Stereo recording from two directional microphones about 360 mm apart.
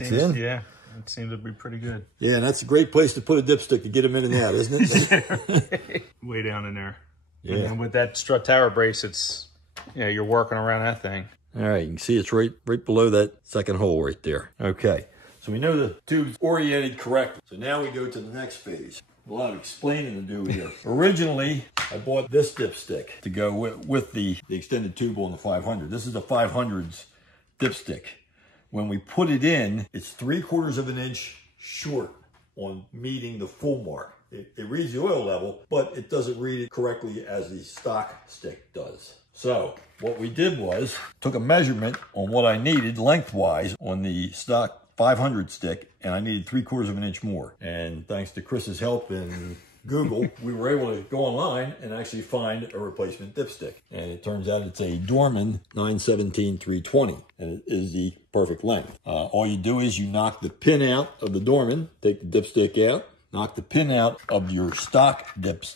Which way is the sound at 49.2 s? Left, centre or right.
Left.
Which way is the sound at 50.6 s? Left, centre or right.
Centre.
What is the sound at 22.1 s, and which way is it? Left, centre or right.
Speech, centre.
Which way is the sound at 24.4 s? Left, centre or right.
Left.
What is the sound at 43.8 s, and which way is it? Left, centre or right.
Speech, centre.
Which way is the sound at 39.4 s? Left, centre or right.
Centre.